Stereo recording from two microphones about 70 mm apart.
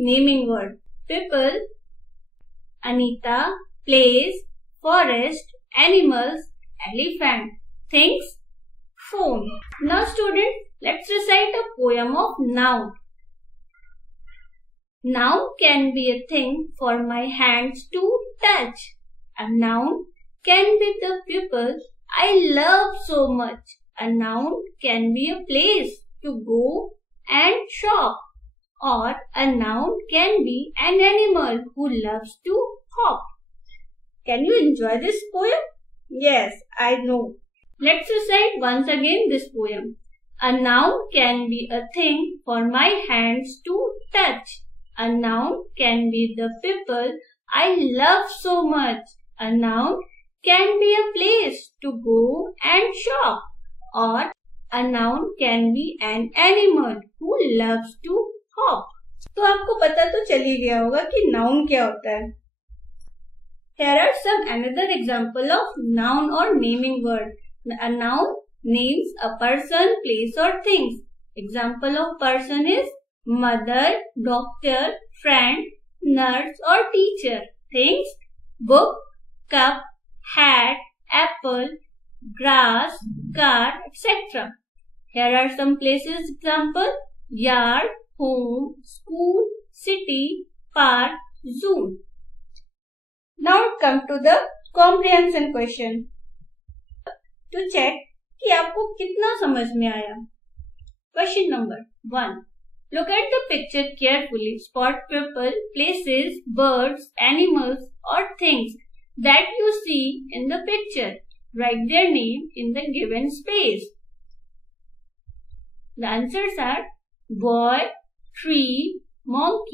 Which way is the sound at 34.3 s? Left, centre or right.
Left.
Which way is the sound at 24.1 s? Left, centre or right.
Left.